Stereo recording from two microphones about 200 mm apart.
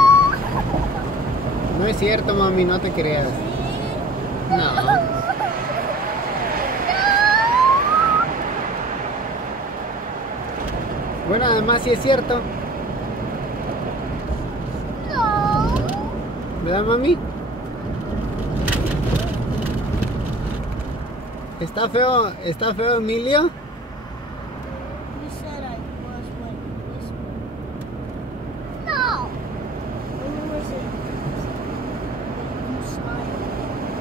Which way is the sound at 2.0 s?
20° left (ahead or behind).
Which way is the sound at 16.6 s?
25° left (ahead or behind).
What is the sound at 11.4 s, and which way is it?
Speech, 25° left (ahead or behind).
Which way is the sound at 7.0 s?
45° right (ahead or behind).